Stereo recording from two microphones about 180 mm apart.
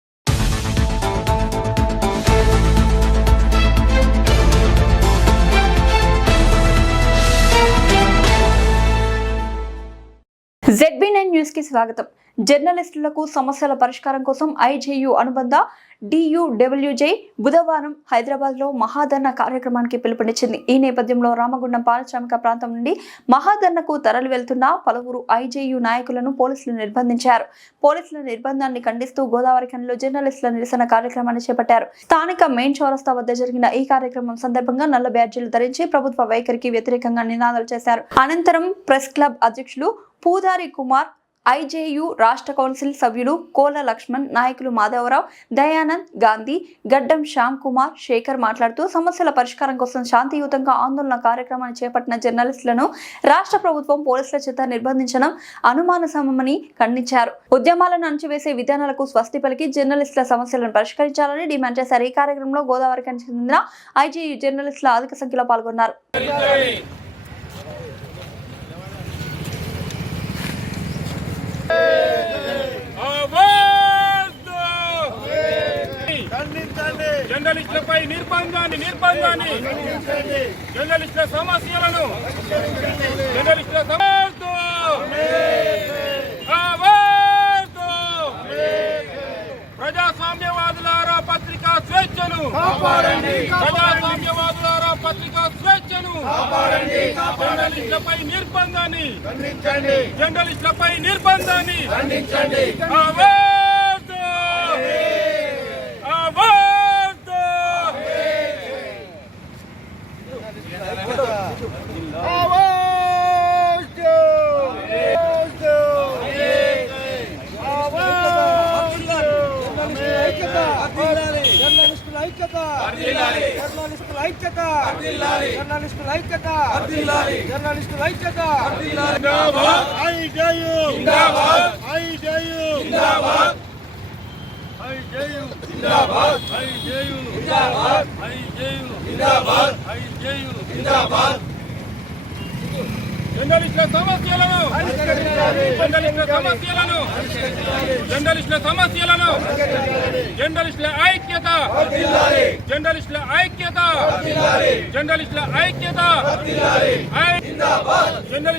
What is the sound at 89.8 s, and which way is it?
Vehicle, 10° left (ahead or behind).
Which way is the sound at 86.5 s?
5° left (ahead or behind).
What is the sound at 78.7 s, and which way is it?
Speech, 5° right (ahead or behind).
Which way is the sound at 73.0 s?
Centre (ahead or behind).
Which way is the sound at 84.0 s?
Centre (ahead or behind).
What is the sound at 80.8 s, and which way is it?
Speech, 15° right (ahead or behind).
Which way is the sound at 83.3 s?
25° right (ahead or behind).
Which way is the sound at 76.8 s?
Centre (ahead or behind).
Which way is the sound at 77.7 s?
15° left (ahead or behind).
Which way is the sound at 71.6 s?
Centre (ahead or behind).